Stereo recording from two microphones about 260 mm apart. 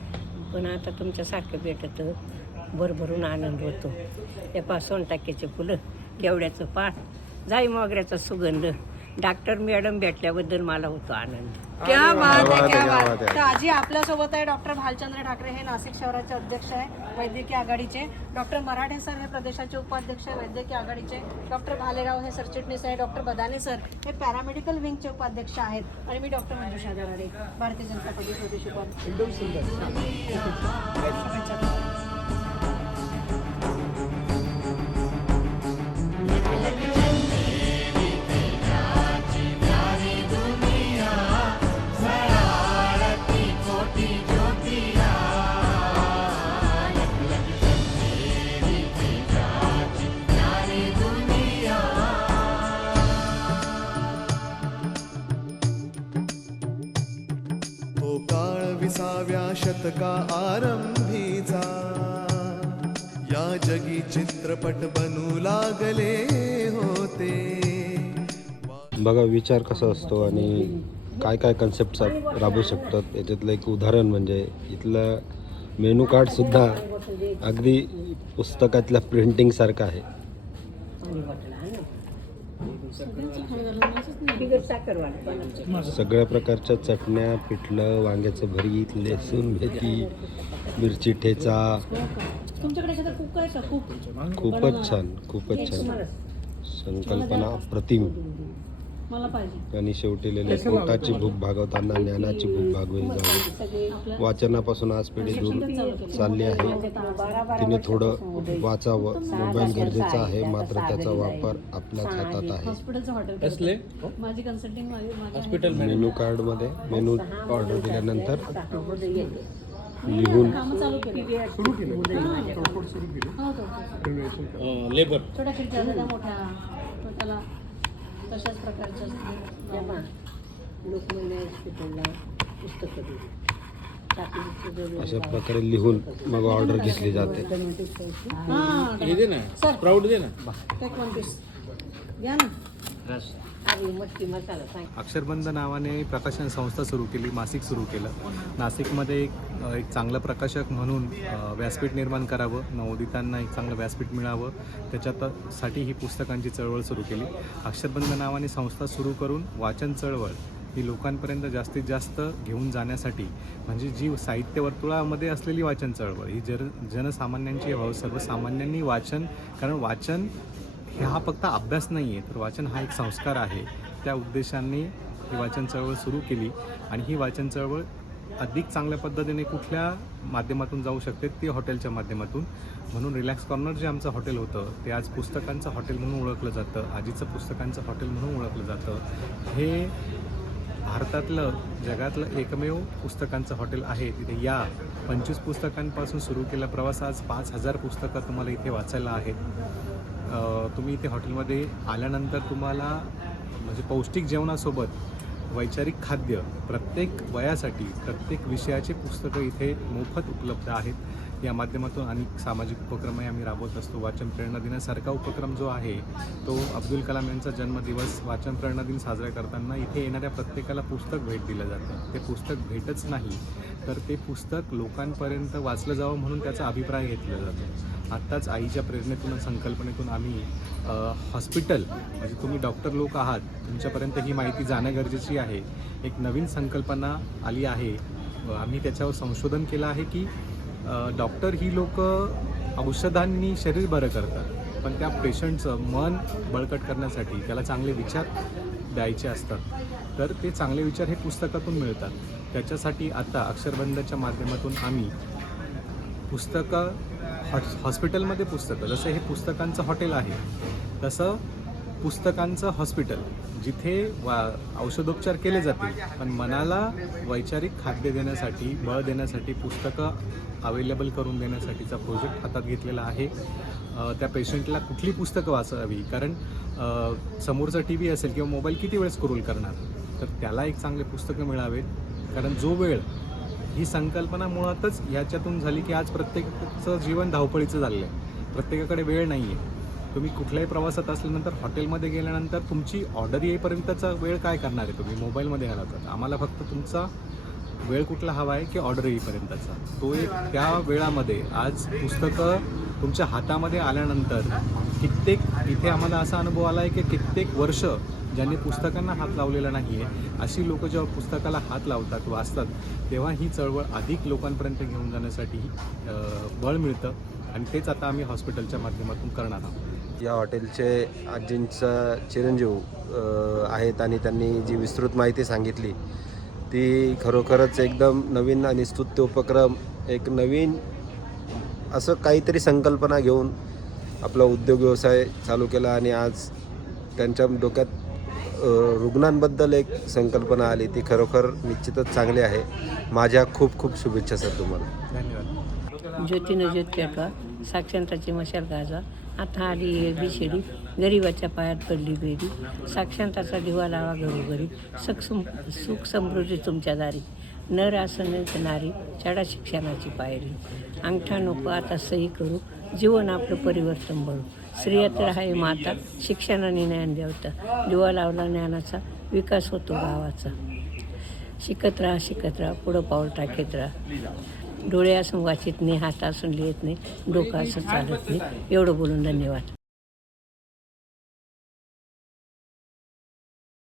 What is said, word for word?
पण आता तुमच्यासारखं भेटतं भरभरून आनंद होतो. त्या पा सोनटाक्याचे फुलं, केवड्याचं पान, जाई मोगऱ्याचा सुगंध, डॉक्टर मॅडम भेटल्याबद्दल मला होतो आनंद. क्या बात आहे, क्या बात. तर आजी आपल्यासोबत आहे डॉक्टर भालचंद्र ठाकरे, हे नाशिक शहराचे अध्यक्ष आहे वैद्यकीय आघाडीचे. डॉक्टर मराठे सर हे प्रदेशाचे उपाध्यक्ष आहे वैद्यकीय आघाडीचे. डॉक्टर भालेराव हे सरचिटणीस आहे. डॉक्टर बदाने सर हे पॅरामेडिकल विंगचे उपाध्यक्ष आहेत. आणि मी डॉक्टर मंजुषा दराडे, भारतीय जनता पार्टी प्रदेश उपाध्यक्ष. विसाव्या शतका आरंभीचा या जगी चित्रपट बनू लागले होते. बघा विचार कसा असतो आणि काय काय कन्सेप्ट राबवू शकतात. याच्यातलं एक उदाहरण म्हणजे इथलं मेनू कार्ड सुद्धा अगदी पुस्तकातल्या प्रिंटिंग सारखं आहे. सगळ्या प्रकारच्या चटण्या, पिठलं, वांग्याचं भरीत, लसूण, मेथी, मिरची ठेचा. खूपच छान, खूपच छान. संकल्पना अप्रतिम. आणि शेवटी लिहिले पोटाची भूक भागवताना ज्ञानाची भूक भागवली जावी. वाचनापासून आज पिढी दूर चालली आहे. तिने थोडं वाचावं. मोबाईल गरजेचा आहे मात्र त्याचा वापर आपल्याच हातात आहे. मेनू कार्डमध्ये मेनू ऑर्डर दिल्यानंतर लिहून लेबर तशाच प्रकारच्या अशा प्रकारे लिहून मग ऑर्डर घेतली जाते. हे दे ना, स्प्राउट दे ना, एक वन पीस घ्या ना. अक्षरबंध नावाने प्रकाशन संस्था सुरू केली, मासिक सुरू केलं. नाशिकमध्ये एक एक चांगलं प्रकाशक म्हणून व्यासपीठ निर्माण करावं, नवोदितांना एक चांगलं व्यासपीठ मिळावं, त्याच्यासाठी ही पुस्तकांची चळवळ सुरू केली. अक्षरबंध नावाने संस्था सुरू करून वाचन चळवळ ही लोकांपर्यंत जास्तीत जास्त घेऊन जाण्यासाठी, म्हणजे जी साहित्य वर्तुळामध्ये असलेली वाचन चळवळ ही जर जनसामान्यांची व्हावं, सर्वसामान्यांनी वाचन, कारण वाचन हे हा फक्त अभ्यास नाही आहे तर वाचन हा एक संस्कार आहे. त्या उद्देशाने ही वाचन चळवळ सुरू केली आणि ही वाचन चळवळ अधिक चांगल्या पद्धतीने कुठल्या माध्यमातून जाऊ शकते, ती हॉटेलच्या माध्यमातून. म्हणून रिलॅक्स कॉर्नर जे आमचं हॉटेल होतं ते आज पुस्तकांचं हॉटेल म्हणून ओळखलं जातं, आजीचं पुस्तकांचं हॉटेल म्हणून ओळखलं जातं. हे भारतातलं जगातलं एकमेव पुस्तकांचं हॉटेल आहे. तिथे या पंचवीस पुस्तकांपासून सुरू केला प्रवास आज पाच हजार पुस्तकं तुम्हाला इथे वाचायला आहेत. तुम्ही इथे हॉटेलमध्ये आल्यानंतर तुम्हाला म्हणजे पौष्टिक जेवणासोबत वैचारिक खाद्य प्रत्येक वयासाठी प्रत्येक विषयाचे पुस्तकं इथे मोफत उपलब्ध आहेत। या माध्यमातून अनेक सामाजिक उपक्रमही आम्ही राबवत असतो। वाचन प्रेरणा दिनासारखा उपक्रम जो आहे तो अब्दुल कलाम यांचा जन्मदिवस वाचन प्रेरणा दिन साजरा करताना इथे येणाऱ्या प्रत्येकाला पुस्तक भेट दिलं जातं। ते पुस्तक भेटच नाही तर ते पुस्तक लोकांपर्यंत वाचलं जावं म्हणून त्याचा अभिप्राय घेतला जातो। आत्ताच आईच्या प्रेरणेतून संकल्पनेतून आम्ही हॉस्पिटल म्हणजे तुम्ही डॉक्टर लोक आहात, तुमच्यापर्यंत ही माहिती जाणं गरजेची आहे, एक नवीन संकल्पना आली आहे। आम्ही त्याच्यावर संशोधन केलं आहे की डॉक्टर ही लोक औषधांनी शरीर बरं करतात, पण त्या पेशंटचं मन बळकट करण्यासाठी त्याला चांगले विचार द्यायचे असतात, तर ते चांगले विचार हे पुस्तकातून मिळतात। त्याच्यासाठी आता अक्षरबंधच्या माध्यमातून आम्ही पुस्तकं हॉस हॉस्पिटलमध्ये पुस्तकं जसं हे पुस्तकांचं हॉटेल आहे तसं पुस्तकांचं हॉस्पिटल, जिथे वा औषधोपचार केले जातील पण मनाला वैचारिक खाद्य देण्यासाठी बळ देण्यासाठी पुस्तकं अवेलेबल करून देण्यासाठीचा प्रोजेक्ट हातात घेतलेला आहे। त्या पेशंटला कुठली पुस्तकं वाचावी, कारण समोरचा टी व्ही असेल किंवा मोबाईल किती वेळ स्क्रोल करणार, तर त्याला एक चांगले पुस्तकं मिळावेत। कारण जो वेळ ही संकल्पना मुळातच ह्याच्यातून झाली की आज प्रत्येकाचं जीवन धावपळीचं झालेलं आहे, प्रत्येकाकडे वेळ नाही आहे। तुम्ही कुठल्याही प्रवासात असल्यानंतर हॉटेलमध्ये गेल्यानंतर तुमची ऑर्डर येईपर्यंतचा वेळ काय करणार आहे, तुम्ही मोबाईलमध्ये घालवतात। आम्हाला फक्त तुमचा वेळ कुठला हवा आहे की ऑर्डर येईपर्यंतचा, तो एक त्या वेळामध्ये आज पुस्तकं तुमच्या हातामध्ये आल्यानंतर कित्येक इथे आम्हाला असा अनुभव आला आहे की कित्येक वर्ष ज्यांनी पुस्तकांना हात लावलेला नाही आहे अशी लोकं जेव्हा पुस्तकाला हात लावतात वाचतात तेव्हा ही चळवळ अधिक लोकांपर्यंत घेऊन जाण्यासाठी बळ मिळतं आणि तेच आता आम्ही हॉस्पिटलच्या माध्यमातून करणार आहोत। या हॉटेलचे आजींचा चिरंजीव आहेत आणि त्यांनी जी विस्तृत माहिती सांगितली ती खरोखरच एकदम नवीन आणि स्तुत्य उपक्रम, एक नवीन असं काहीतरी संकल्पना घेऊन आपला उद्योग व्यवसाय चालू केला आणि आज त्यांच्या डोक्यात रुग्णांबद्दल एक संकल्पना आली, ती खरोखर निश्चितच चांगली आहे। माझ्या खूप खूप शुभेच्छा सर तुम्हाला। धन्यवाद। ज्योतिनो ज्योत केळकर, साक्षरताची मशाल गाजा, आता आली बिछेडी, गरिबाच्या पायात पडली बेडी, साक्षरताचा दिवा लावा घरोघरी, सक्षम सुख समृद्धी तुमच्या दारी, नर आसन नारी चढा शिक्षणाची पायरी, अंगठा नको आता सही करू, जीवन आपलं परिवर्तन बघू, स्त्रिया तर आहे माता, शिक्षणाने ज्ञान देवता, दिवा लावला ज्ञानाचा विकास होतो गावाचा, शिकत राहा शिकत राहा पुढं पाऊल टाकेत राहा, डोळे असून वाचित नाही, हात असून लिहित नाही, डोकं असं चालत नाही। एवढं बोलून धन्यवाद।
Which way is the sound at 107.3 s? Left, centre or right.
Centre.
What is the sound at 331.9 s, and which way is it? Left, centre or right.
Speech, centre.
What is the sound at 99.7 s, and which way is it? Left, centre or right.
Speech, centre.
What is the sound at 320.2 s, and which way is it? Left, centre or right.
Speech, centre.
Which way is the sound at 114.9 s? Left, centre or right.
Centre.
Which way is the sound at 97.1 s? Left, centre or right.
Centre.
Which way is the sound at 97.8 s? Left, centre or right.
Centre.